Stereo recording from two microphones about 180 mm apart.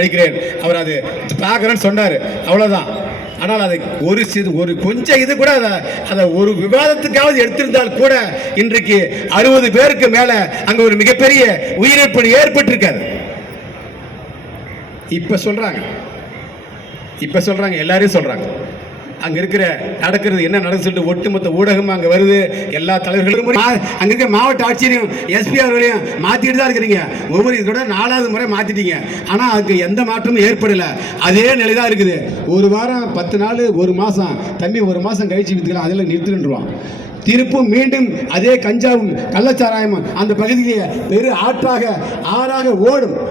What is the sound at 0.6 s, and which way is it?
A man's voice, 15° left (ahead or behind).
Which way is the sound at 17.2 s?
15° left (ahead or behind).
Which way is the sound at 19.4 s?
15° left (ahead or behind).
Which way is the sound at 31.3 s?
15° left (ahead or behind).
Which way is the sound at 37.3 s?
25° left (ahead or behind).